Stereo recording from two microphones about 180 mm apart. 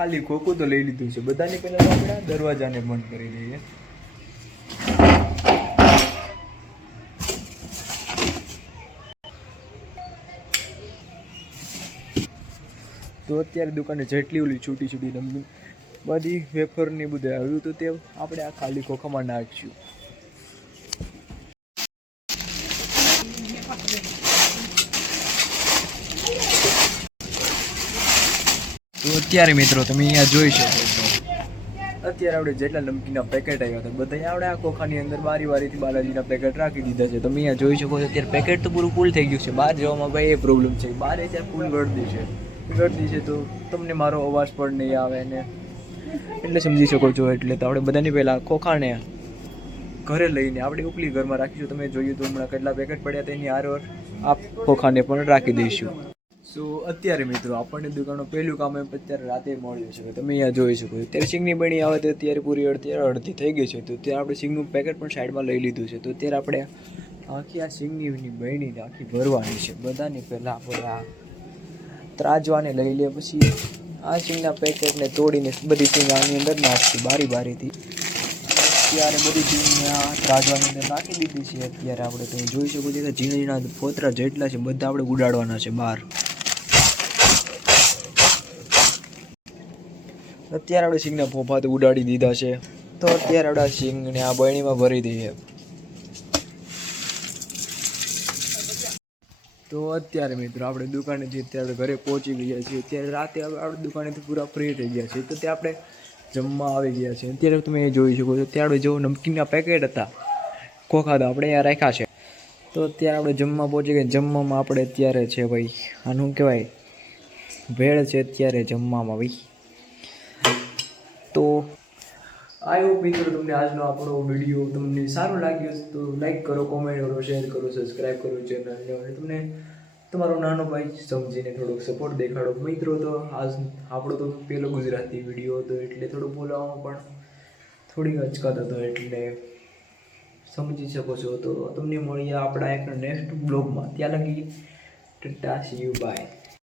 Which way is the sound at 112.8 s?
10° right (ahead or behind).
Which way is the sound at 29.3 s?
Centre (ahead or behind).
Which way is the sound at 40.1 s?
20° right (ahead or behind).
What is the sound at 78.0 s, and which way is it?
Crushing, 70° right (ahead or behind).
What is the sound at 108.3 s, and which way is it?
Speech, centre (ahead or behind).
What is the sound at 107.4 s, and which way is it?
Speech, 40° left (ahead or behind).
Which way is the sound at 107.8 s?
20° left (ahead or behind).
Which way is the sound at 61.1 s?
5° right (ahead or behind).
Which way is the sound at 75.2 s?
15° right (ahead or behind).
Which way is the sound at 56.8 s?
10° right (ahead or behind).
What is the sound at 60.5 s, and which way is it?
Speech, 20° right (ahead or behind).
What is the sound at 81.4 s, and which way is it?
Speech, 10° right (ahead or behind).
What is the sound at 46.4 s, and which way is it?
Speech, 20° right (ahead or behind).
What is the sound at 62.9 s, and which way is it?
Speech, 5° right (ahead or behind).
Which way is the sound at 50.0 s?
10° right (ahead or behind).